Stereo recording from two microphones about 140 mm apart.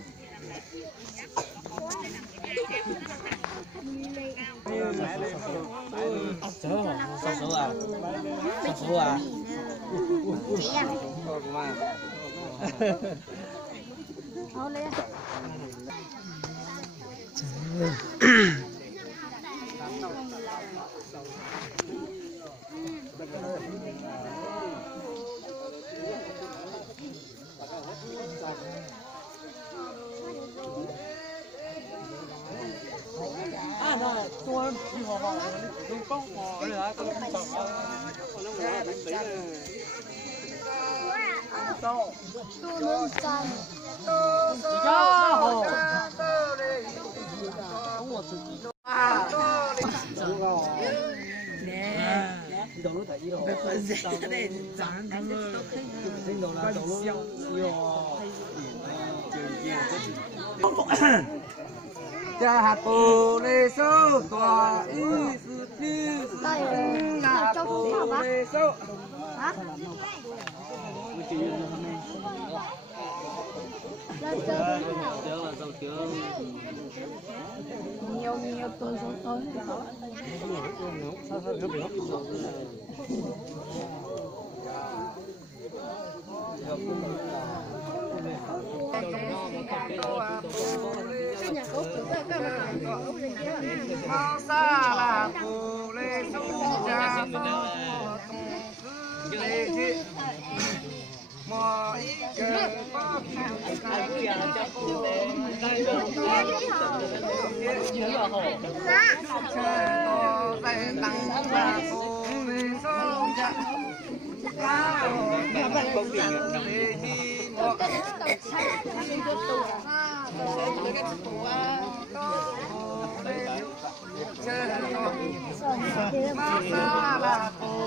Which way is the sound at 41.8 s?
5° right (ahead or behind).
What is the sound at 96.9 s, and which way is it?
Music, centre (ahead or behind).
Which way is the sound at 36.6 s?
10° right (ahead or behind).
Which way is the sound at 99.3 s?
70° left (ahead or behind).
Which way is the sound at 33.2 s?
40° left (ahead or behind).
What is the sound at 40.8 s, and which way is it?
Music, 90° right.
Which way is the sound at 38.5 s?
85° right.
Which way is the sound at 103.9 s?
55° left (ahead or behind).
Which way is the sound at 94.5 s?
10° left (ahead or behind).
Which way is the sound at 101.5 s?
25° right (ahead or behind).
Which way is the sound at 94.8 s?
Centre (ahead or behind).